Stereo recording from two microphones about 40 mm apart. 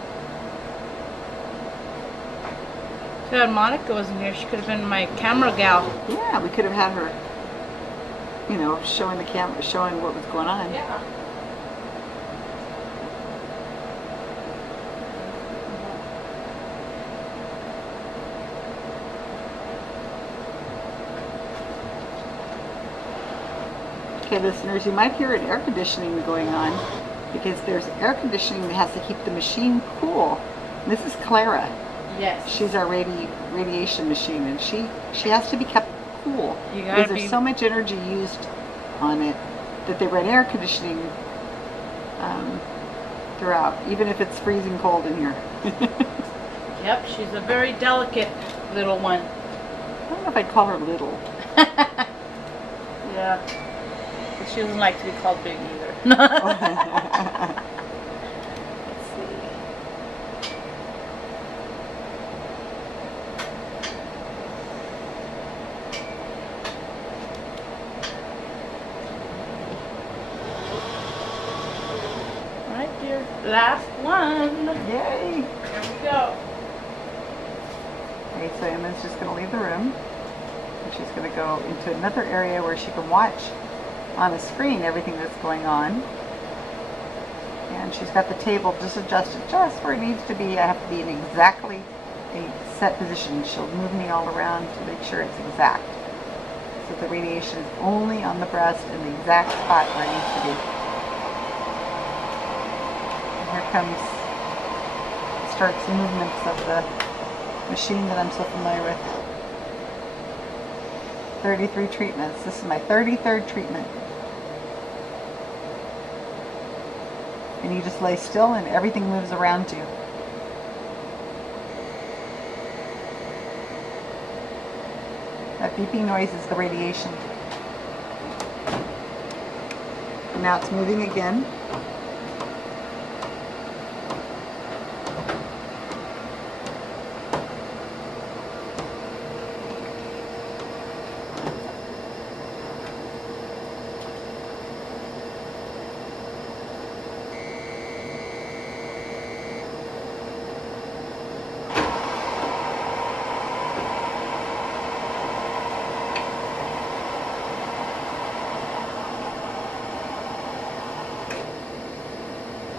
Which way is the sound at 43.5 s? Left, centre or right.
Left.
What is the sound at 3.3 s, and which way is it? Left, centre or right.
Speech, centre.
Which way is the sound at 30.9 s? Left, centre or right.
Left.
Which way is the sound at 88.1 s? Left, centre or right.
Left.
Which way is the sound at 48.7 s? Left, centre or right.
Left.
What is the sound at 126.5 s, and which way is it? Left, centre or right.
Speech, left.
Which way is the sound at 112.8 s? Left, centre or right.
Left.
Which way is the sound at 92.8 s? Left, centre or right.
Left.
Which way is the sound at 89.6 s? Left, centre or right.
Left.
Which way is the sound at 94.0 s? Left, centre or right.
Left.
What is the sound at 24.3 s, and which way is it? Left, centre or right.
A woman's voice, left.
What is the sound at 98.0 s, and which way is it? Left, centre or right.
A woman's voice, left.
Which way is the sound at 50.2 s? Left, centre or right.
Left.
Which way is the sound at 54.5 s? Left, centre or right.
Left.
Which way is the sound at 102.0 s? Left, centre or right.
Left.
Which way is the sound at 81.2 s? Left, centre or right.
Left.